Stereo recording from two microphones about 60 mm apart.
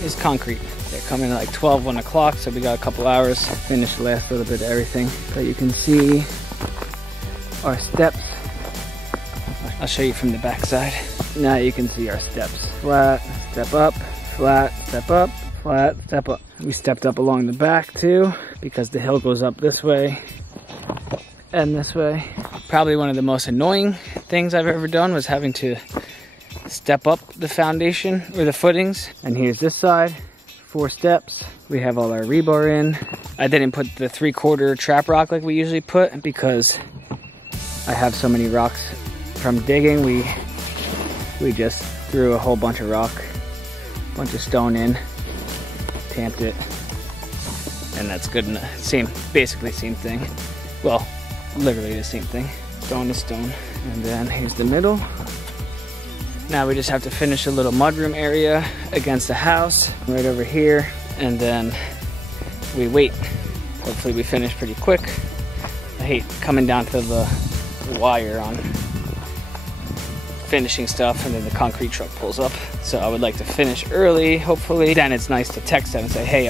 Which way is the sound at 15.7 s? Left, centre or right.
Right.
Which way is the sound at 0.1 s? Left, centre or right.
Centre.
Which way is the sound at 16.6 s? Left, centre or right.
Right.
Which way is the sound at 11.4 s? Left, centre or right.
Right.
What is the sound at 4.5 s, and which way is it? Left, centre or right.
Speech, right.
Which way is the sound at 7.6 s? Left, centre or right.
Right.